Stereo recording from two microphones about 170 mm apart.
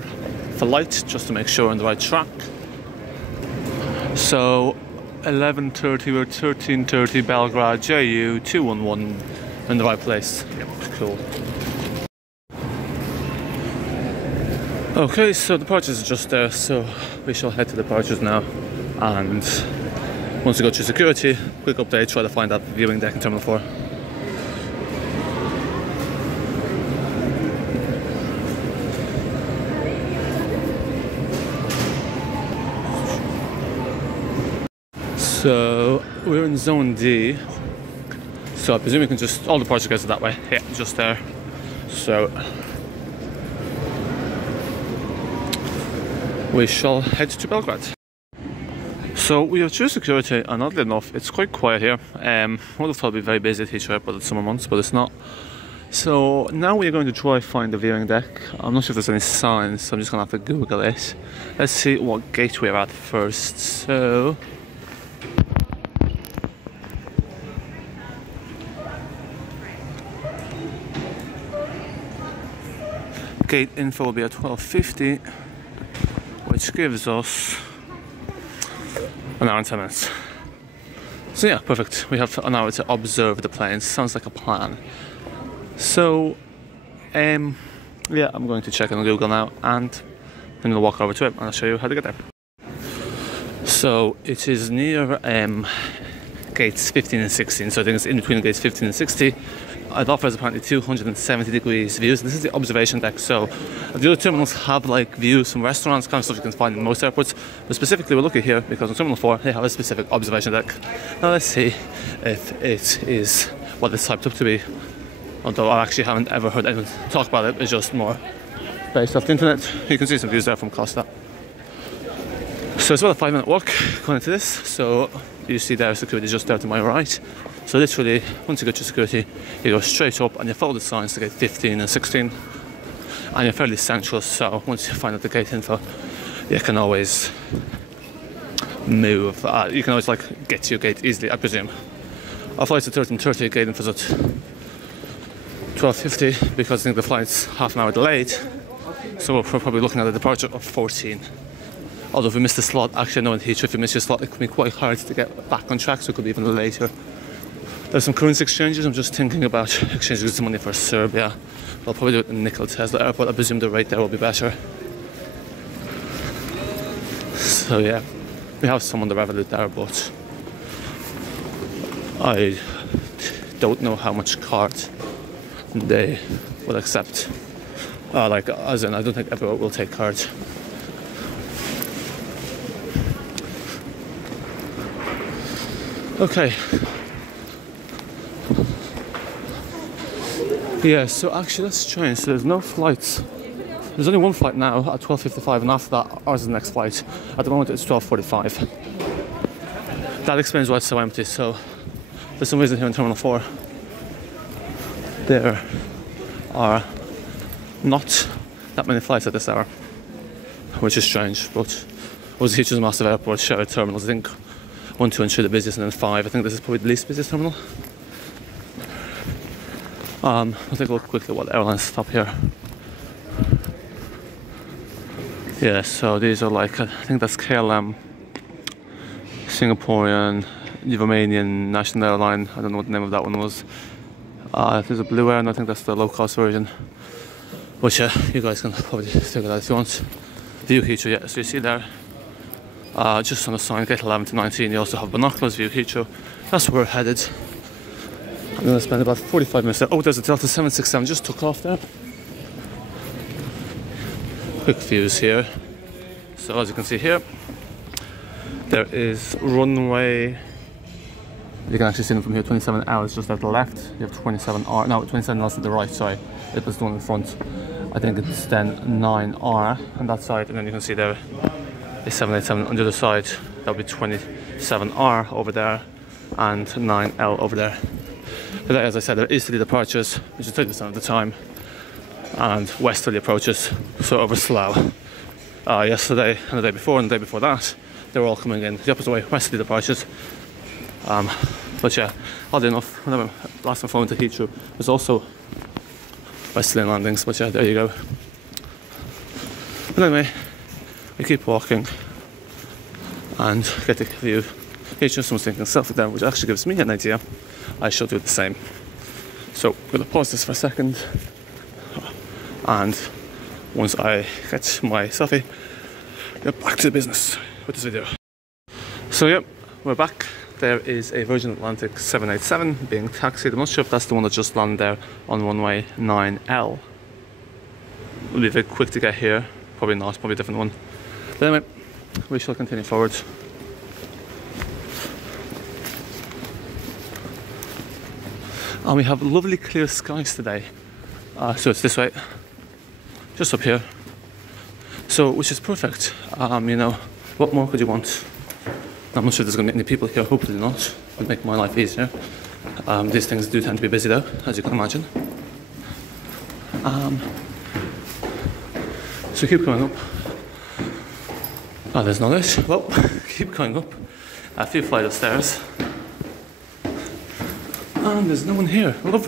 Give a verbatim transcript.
for lights just to make sure we're on the right track. So eleven thirty, we're thirteen thirty, Belgrade, J U two one one, in the right place. Yep. Cool. Okay, so the purchase is just there, so we shall head to the purchase now, and once we go through security, quick update, try to find that viewing deck in Terminal four. So we're in Zone D, so I presume we can just, all the purchase goes that way, yeah, just there. So we shall head to Belgrade. So we are through security, and oddly enough, it's quite quiet here. Um, I would have thought it'd be very busy at Heathrow Airport at summer months, but it's not. So now we are going to try to find the viewing deck. I'm not sure if there's any signs, so I'm just going to have to Google it. Let's see what gate we're at first. So gate info will be at twelve fifty, which gives us an hour and ten minutes. So yeah, perfect. We have an hour to observe the planes. Sounds like a plan. So, um, yeah, I'm going to check on Google now, and then we'll walk over to it and I'll show you how to get there. So it is near um, gates fifteen and sixteen. So I think it's in between gates fifteen and sixty. It offers apparently two hundred seventy degrees views. This is the observation deck, so the other terminals have like views from restaurants, kind of stuff you can find in most airports, but specifically we're lucky here because on Terminal four they have a specific observation deck. Now let's see if it is what it's hyped up to be, although I actually haven't ever heard anyone talk about it. It's just more based off the internet. You can see some views there from Costa. So it's about a five minute walk going into this. So you see there security just there to my right. So literally, once you go to security, you go straight up and you follow the signs to gate fifteen and sixteen, and you're fairly central, so once you find out the gate info, you can always move, uh, you can always like get to your gate easily, I presume. Our flight's at thirteen thirty, gate info's at twelve fifty, because I think the flight's half an hour delayed, so we're probably looking at a departure of fourteen. Although if we missed the slot, actually I know in Heathrow, if you miss your slot, it can be quite hard to get back on track, so it could be even later. There's some currency exchanges. I'm just thinking about exchanging some money for Serbia. I'll probably do it in Nikola Tesla Airport. I presume the rate there will be better. So yeah, we have some on the Revolut there, but I don't know how much card they will accept. Uh, like, as in, I don't think everyone will take cards. Okay. Yeah, so actually that's strange. So there's no flights. There's only one flight now at twelve fifty-five, and after that, ours is the next flight. At the moment, it's twelve forty-five. That explains why it's so empty. So For some reason here in Terminal four, there are not that many flights at this hour, which is strange, but obviously Heathrow's massive airport, shared terminals. I think one, two and three are the busiest, and then five. I think this is probably the least busiest terminal. Um, I'll take a look quickly what airlines stop here. Yeah, so these are like, I think that's K L M, Singaporean, Romanian National Airline. I don't know what the name of that one was. Uh, there's a Blue Air, and I think that's the low-cost version. But yeah, you guys can probably figure that out if you want. View Heathrow, yeah, so you see there, uh, just on the sign, gate eleven to nineteen, you also have binoculars, View Heathrow. That's where we're headed. I'm going to spend about forty-five minutes there. Oh, there's a Delta seven sixty-seven, just took off there. Quick views here. So as you can see here, there is runway, you can actually see them from here, twenty-seven hours just at the left. You have twenty-seven R, no, twenty-seven hours to the right, sorry. It was the one in front. I think it's then nine R on that side, and then you can see there is seven eighty-seven on the other side. That'll be twenty-seven R over there and nine L over there. But as I said, there are easterly departures, which is thirty percent of the time, and westerly approaches, so over Slough. Uh, yesterday and the day before and the day before that, they were all coming in the opposite way, westerly departures. Um, but yeah, oddly enough, when I last time I flew into Heathrow, there's also westerly landings, but yeah, there you go. But anyway, we keep walking and get the view. Heathrow, someone's taking a selfie there, which actually gives me an idea. I shall do the same. So I'm going to pause this for a second, and once I get my selfie, get back to the business with this video. So yep, we're back. There is a Virgin Atlantic seven eighty-seven being taxied. I'm not sure if that's the one that just landed there on runway nine L. It'll be very quick to get here. Probably not, probably a different one. But anyway, we shall continue forward. And we have lovely clear skies today. Uh, so it's this way, just up here. So, which is perfect. Um, you know, what more could you want? I'm not sure there's going to be any people here, hopefully not. It'll make my life easier. Um, these things do tend to be busy though, as you can imagine. Um, so keep going up. Oh, there's not it. Well, keep going up. A few flights of stairs. And there's no one here. Lovely.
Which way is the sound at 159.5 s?
Centre (ahead or behind).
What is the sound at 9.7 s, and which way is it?
Speech, 15° right (ahead or behind).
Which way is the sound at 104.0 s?
20° right (ahead or behind).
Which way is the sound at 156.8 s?
35° right (ahead or behind).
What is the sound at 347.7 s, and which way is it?
Speech, 15° right (ahead or behind).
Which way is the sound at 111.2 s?
10° right (ahead or behind).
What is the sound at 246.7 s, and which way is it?
Speech, 15° right (ahead or behind).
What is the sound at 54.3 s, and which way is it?
Speech, 20° right (ahead or behind).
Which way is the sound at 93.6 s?
30° right (ahead or behind).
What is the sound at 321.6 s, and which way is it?
Speech, 15° left (ahead or behind).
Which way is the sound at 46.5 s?
15° right (ahead or behind).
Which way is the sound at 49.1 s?
10° right (ahead or behind).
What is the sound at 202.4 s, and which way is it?
Speech, 10° right (ahead or behind).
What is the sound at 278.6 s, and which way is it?
Speech, 20° right (ahead or behind).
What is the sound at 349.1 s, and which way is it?
A man's voice, 25° right (ahead or behind).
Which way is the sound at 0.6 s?
10° right (ahead or behind).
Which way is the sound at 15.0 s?
10° right (ahead or behind).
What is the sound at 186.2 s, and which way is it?
Speech, 15° right (ahead or behind).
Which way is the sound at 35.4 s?
30° right (ahead or behind).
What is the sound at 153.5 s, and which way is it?
Speech, 30° right (ahead or behind).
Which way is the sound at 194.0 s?
45° right (ahead or behind).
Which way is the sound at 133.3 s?
10° right (ahead or behind).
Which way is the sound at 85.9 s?
10° right (ahead or behind).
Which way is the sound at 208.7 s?
20° right (ahead or behind).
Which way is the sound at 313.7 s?
Centre (ahead or behind).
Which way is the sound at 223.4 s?
30° left (ahead or behind).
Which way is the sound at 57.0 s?
15° left (ahead or behind).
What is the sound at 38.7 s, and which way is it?
Speech, 15° right (ahead or behind).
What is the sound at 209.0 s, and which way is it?
Speech, 10° right (ahead or behind).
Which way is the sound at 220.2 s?
5° right (ahead or behind).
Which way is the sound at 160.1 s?
15° right (ahead or behind).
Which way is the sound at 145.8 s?
20° right (ahead or behind).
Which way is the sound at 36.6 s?
15° right (ahead or behind).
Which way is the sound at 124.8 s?
35° right (ahead or behind).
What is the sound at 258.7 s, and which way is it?
Speech, 5° right (ahead or behind).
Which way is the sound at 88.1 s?
30° left (ahead or behind).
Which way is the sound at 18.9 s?
10° right (ahead or behind).